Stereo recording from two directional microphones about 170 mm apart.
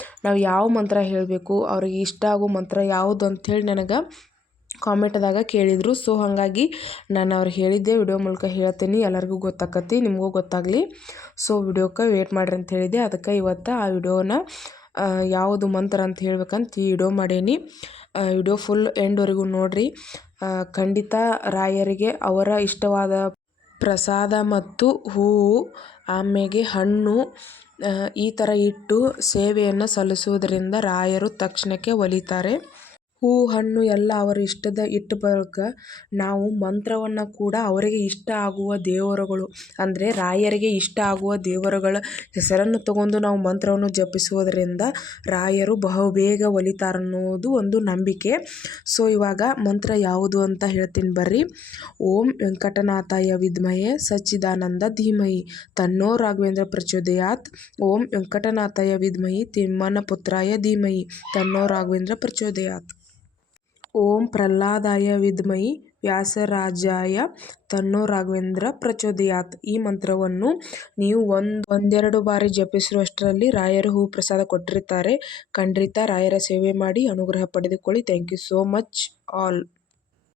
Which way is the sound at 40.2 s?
10° left (ahead or behind).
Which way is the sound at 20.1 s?
20° left (ahead or behind).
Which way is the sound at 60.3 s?
25° left (ahead or behind).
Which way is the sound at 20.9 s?
15° left (ahead or behind).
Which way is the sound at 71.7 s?
30° left (ahead or behind).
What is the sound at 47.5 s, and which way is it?
Speech, 15° left (ahead or behind).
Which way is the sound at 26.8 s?
10° left (ahead or behind).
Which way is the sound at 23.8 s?
35° left (ahead or behind).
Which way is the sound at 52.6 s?
25° left (ahead or behind).